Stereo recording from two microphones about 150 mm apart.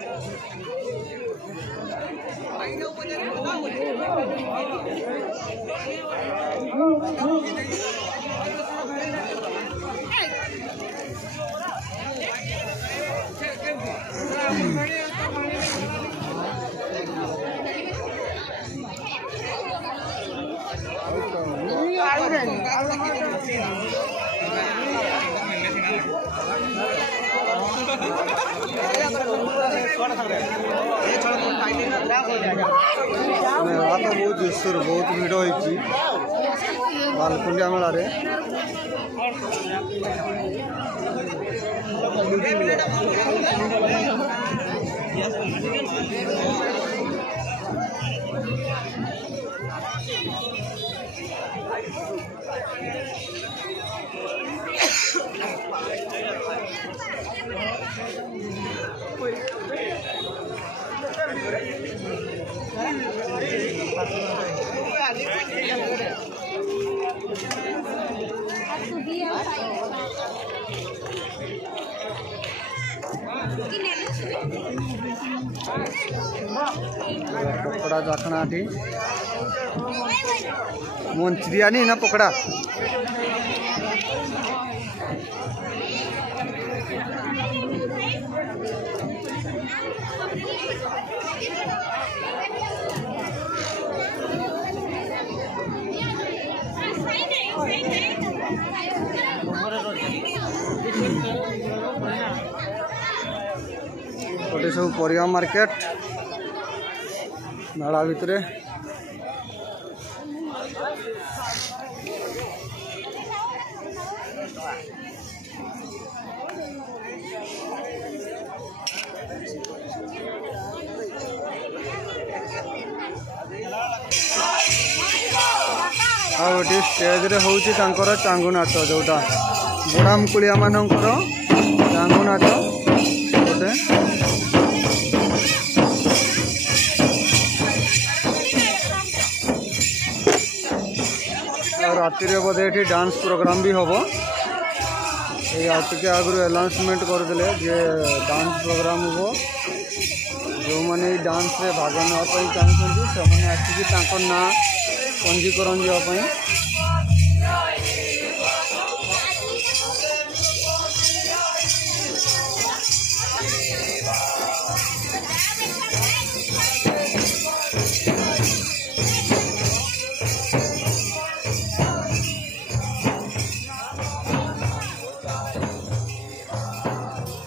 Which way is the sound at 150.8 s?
Centre (ahead or behind).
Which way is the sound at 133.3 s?
5° left (ahead or behind).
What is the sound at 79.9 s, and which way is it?
Speech, 90° left.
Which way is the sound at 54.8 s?
75° left (ahead or behind).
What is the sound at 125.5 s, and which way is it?
Music, 15° left (ahead or behind).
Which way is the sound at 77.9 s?
5° left (ahead or behind).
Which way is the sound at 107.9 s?
10° left (ahead or behind).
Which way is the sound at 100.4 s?
20° left (ahead or behind).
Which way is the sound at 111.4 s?
20° left (ahead or behind).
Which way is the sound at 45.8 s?
75° left (ahead or behind).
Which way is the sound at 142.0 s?
5° left (ahead or behind).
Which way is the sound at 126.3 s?
15° left (ahead or behind).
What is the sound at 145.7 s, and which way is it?
Speech, centre (ahead or behind).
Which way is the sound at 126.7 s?
5° left (ahead or behind).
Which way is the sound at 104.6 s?
30° left (ahead or behind).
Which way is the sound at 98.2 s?
40° right (ahead or behind).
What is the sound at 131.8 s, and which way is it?
Music, 5° left (ahead or behind).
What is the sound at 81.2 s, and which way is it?
Speech, 15° left (ahead or behind).